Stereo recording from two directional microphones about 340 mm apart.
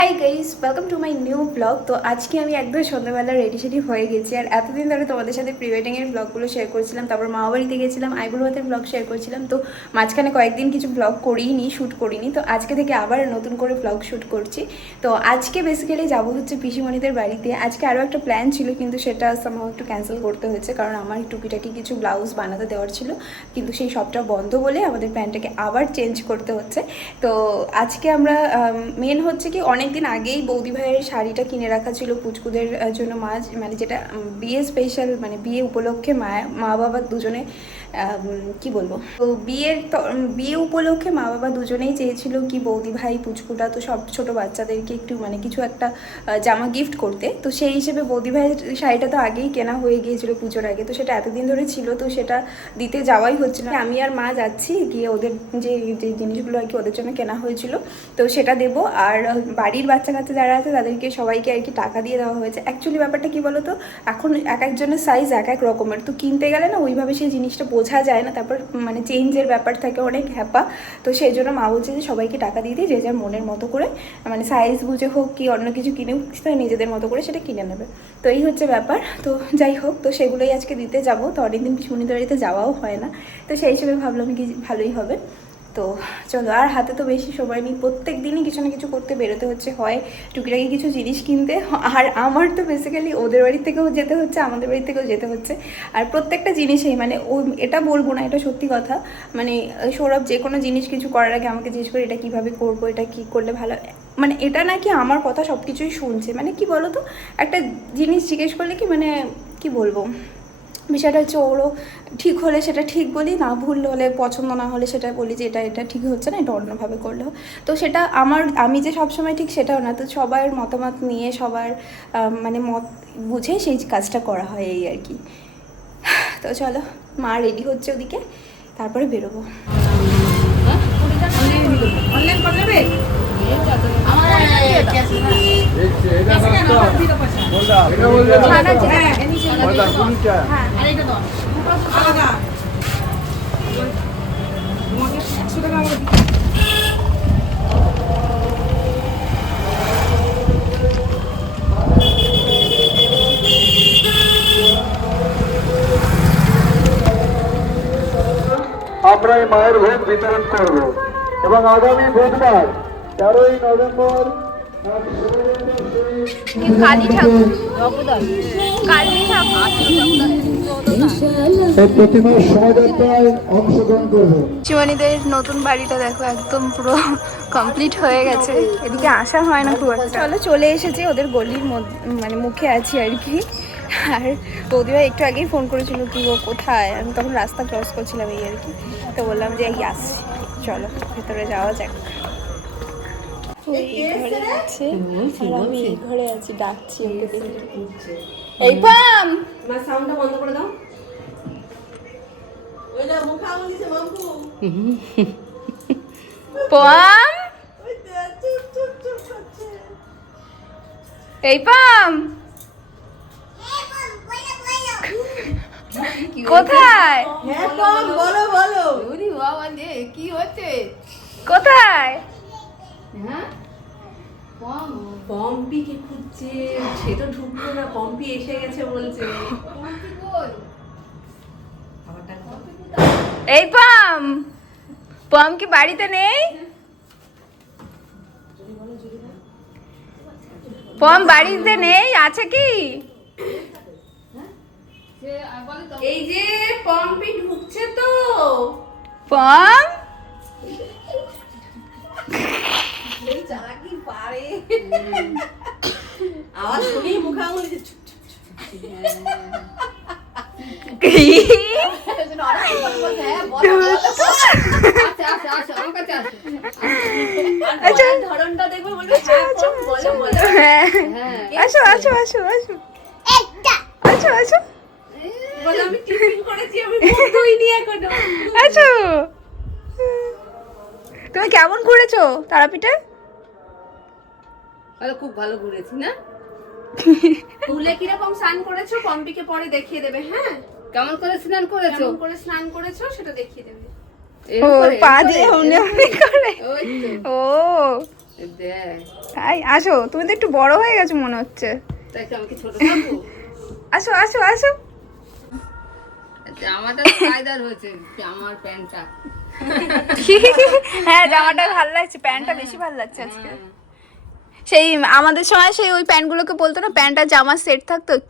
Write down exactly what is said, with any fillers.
Hi guys, welcome to my new blog. তো আজকে আমি একদম সন্ধ্যাবেলা রেডি সেডি হয়ে গেছি। আর এতদিন ধরে তোমাদের সাথে প্রি ওয়েডিংয়ের ব্লগগুলো শেয়ার করছিলাম, তারপর মামা বাড়িতে গেছিলাম, আইবুড়ো ভাতের ব্লগ শেয়ার করছিলাম। তো মাঝখানে কয়েকদিন কিছু ব্লগ করিনি, শ্যুট করিনি। তো আজকে থেকে আবার নতুন করে ব্লগ শ্যুট করছি। তো আজকে বেসিক্যালি যাবো হচ্ছে পিসিমণিদের বাড়িতে। আজকে আরও একটা প্ল্যান ছিল, কিন্তু সেটা সামহাও একটু ক্যান্সেল করতে হয়েছে, কারণ আমার টুকিটাকি কিছু ব্লাউজ বানাতে দেওয়ার ছিল, কিন্তু সেই সবটা বন্ধ বলে আমাদের প্ল্যানটাকে আবার চেঞ্জ করতে হচ্ছে। তো আজকে আমরা মেন হচ্ছে কি, অনেকদিন আগেই বৌদি ভাইয়ের শাড়িটা কিনে রাখা ছিল পুচকুদের জন্য, মা মানে যেটা বিয়ে স্পেশাল, মানে বিয়ে উপলক্ষে মা মা বাবা দুজনে কি বলবো, তো বিয়ের বিয়ে উপলক্ষে মা বাবা দুজনেই চেয়েছিল কি বৌদি ভাই পুচকুটা তো সব ছোটো বাচ্চাদেরকে একটু মানে কিছু একটা জামা গিফট করতে। তো সেই হিসেবে বৌদি ভাইয়ের শাড়িটা তো আগেই কেনা হয়ে গিয়েছিলো পুজোর আগে, তো সেটা এতদিন ধরে ছিল, তো সেটা দিতে যাওয়াই হচ্ছিল। আমি আর মা যাচ্ছি গিয়ে ওদের যে যে জিনিসগুলো আর কি ওদের জন্য কেনা হয়েছিল তো সেটা দেবো। আর বাড়ির বাচ্চা কাচ্চা যারা আছে তাদেরকে সবাইকে আর কি টাকা দিয়ে দেওয়া হয়েছে। অ্যাকচুয়ালি ব্যাপারটা কী বলো তো, এখন এক একজনের সাইজ এক এক রকমের, তো কিনতে গেলে না ওইভাবে সেই জিনিসটা বোঝা যায় না, তারপর মানে চেঞ্জের ব্যাপার থাকে, অনেক হ্যাপা। তো সেই জন্য মা বলছে যে সবাইকে টাকা দিয়ে দিই, যে যার মনের মতো করে মানে সাইজ বুঝে হোক কি অন্য কিছু কিনে নিজেদের মতো করে সেটা কিনে নেবে। তো এই হচ্ছে ব্যাপার। তো যাই হোক, তো সেগুলোই আজকে দিতে যাবো। তো অনেকদিন পিসিমণিদের বাড়িতে যাওয়াও হয় না, তো সেই হিসেবে ভাবলাম কি ভালোই হবে। তো চলো, আর হাতে তো বেশি সময় নেই, প্রত্যেক দিনই কিছু না কিছু করতে বেরোতে হচ্ছে, হয় টুকিটাকি কিছু জিনিস কিনতে, আর আমার তো বেসিক্যালি ওদের বাড়ি থেকেও যেতে হচ্ছে, আমাদের বাড়ি থেকেও যেতে হচ্ছে। আর প্রত্যেকটা জিনিসেই মানে ও এটা বলবো না, এটা সত্যি কথা, মানে সৌরভ যে কোনো জিনিস কিছু করার আগে আমাকে জিজ্ঞেস করে এটা কীভাবে করবো, এটা কী করলে ভালো, মানে এটা নাকি আমার কথা সব কিছুই শুনছে। মানে কি বলো তো, একটা জিনিস জিজ্ঞেস করলে কি মানে কি বলবো, বিষয়টা হচ্ছে ওরও ঠিক হলে সেটা ঠিক বলি, না ভুল হলে পছন্দ না হলে সেটা বলি যে এটা এটা ঠিক হচ্ছে না, এটা অন্যভাবে করলেও। তো সেটা আমার আমি যে সবসময় ঠিক সেটাও না, তো সবার মতামত নিয়ে সবার মানে মত বুঝে সেই কাজটা করা হয়, এই আর কি। তো চলো, মা রেডি হচ্ছে ওদিকে, তারপরে বেরোবো। আমরা এই মায়ের ভোগ বিতরণ করব এবং আগামী বুধবার তেরোই নভেম্বর কালী ঠাকুর কালী প্রতিমা শোভাযাত্রায় অংশগ্রহণ করবে। শিবানীদের নতুন বাড়িটা দেখো একদম পুরো কমপ্লিট হয়ে গেছে। এদিকে আসা হয় না খুব একটা। চলো চলে এসেছি ওদের গলির মধ্যে, মানে মুখে আছি আর কি। আর বৌদিভাই একটু আগেই ফোন করেছিল কি ও কোথায়, আমি তখন রাস্তা ক্রস করছিলাম এই আর কি। তো বললাম যে এই আসছি, চলো ভেতরে যাওয়া যাক। এই ঘরে আছে আর আমি এই ঘরে আছি, ডাকছি ওকে। এই পাম মা সাউন্ডটা বন্ধ করে দাও। ওইটা মুখ আঙুলিছে মামু পাম ওইটা চুপ চুপ চুপ করছে। এই পাম কোথায়? হ্যাঁ পাম বলো বলো। ওরে বাবা রে কি হচ্ছে? কোথায়? হ্যাঁ পম্পিকে খুঁজছে, সে তো ঢুকলো না, পম্পি এসে গেছে বলছে। এই পাম পম কি বাড়িতে নেই? পম বাড়িতে নেই, আছে কি? এই যে পম্পি ঢুকছে তো। পম আওয়াজ শুনেই মুখে আঙুল দিচ্ছে। ধরনটা দেখবে বলবে আসো আসো আসো আসো আসো আসো। আমি টিফিন করেছি, আমি মুখ ধুইনি এখনো। আসো। তুমি কেমন ঘুরেছো তারাপীঠে? ভালো, খুব ভালো ঘুরেছি না? ফুলে কিরকম স্নান করেছো পম্পিকে পরে দেখিয়ে দেবে। হ্যাঁ কেমন করে স্নান করেছো, কেমন করে স্নান করেছো সেটা দেখিয়ে দেবে। ও পা দিয়ে হুনে হুনে করে। ও দেখ তাই। আসো, তুমি তো একটু বড় হয়ে গেছো মনে হচ্ছে। তাই কি আমি কি ছোট থাকবো? আসো আসো আসো। জামাটা কায়দার হয়েছে, আমার প্যান্টটা। হ্যাঁ জামাটা ভালো লাগছে, প্যান্টটা বেশি ভালো লাগছে আজকে। সেই আমাদের সময় সেই ওই প্যান্টগুলোকে বলতো না প্যান্ট আর জামার সেট থাকতো,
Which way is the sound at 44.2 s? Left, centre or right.
Centre.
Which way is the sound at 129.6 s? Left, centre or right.
Centre.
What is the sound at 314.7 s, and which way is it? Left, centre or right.
A woman's voice, centre.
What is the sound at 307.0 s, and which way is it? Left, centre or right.
A woman's voice, centre.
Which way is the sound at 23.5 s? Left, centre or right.
Centre.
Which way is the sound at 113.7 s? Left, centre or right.
Centre.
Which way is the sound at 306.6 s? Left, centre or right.
Left.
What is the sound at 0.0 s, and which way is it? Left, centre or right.
A woman's voice, centre.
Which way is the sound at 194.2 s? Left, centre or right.
Centre.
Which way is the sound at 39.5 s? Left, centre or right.
Centre.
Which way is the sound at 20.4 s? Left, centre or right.
Centre.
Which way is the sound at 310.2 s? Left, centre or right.
Centre.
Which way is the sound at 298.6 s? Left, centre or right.
Left.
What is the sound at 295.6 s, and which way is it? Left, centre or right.
Speech, centre.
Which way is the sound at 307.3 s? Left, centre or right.
Left.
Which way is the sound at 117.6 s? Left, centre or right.
Centre.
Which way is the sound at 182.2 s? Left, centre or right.
Centre.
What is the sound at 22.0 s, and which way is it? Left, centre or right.
A woman's voice, centre.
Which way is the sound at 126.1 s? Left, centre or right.
Centre.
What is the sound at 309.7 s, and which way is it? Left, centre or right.
A woman's voice, left.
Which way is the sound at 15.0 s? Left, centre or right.
Centre.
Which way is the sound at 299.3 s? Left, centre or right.
Centre.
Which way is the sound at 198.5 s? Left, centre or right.
Centre.